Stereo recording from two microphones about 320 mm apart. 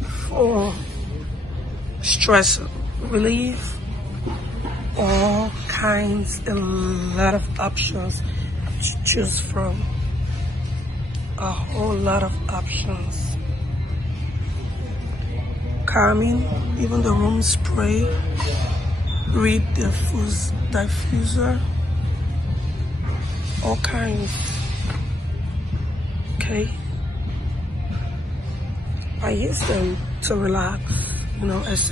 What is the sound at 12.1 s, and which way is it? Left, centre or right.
A woman's voice, centre.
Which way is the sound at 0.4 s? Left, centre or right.
Centre.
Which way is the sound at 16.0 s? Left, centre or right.
Centre.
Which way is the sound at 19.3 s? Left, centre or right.
Centre.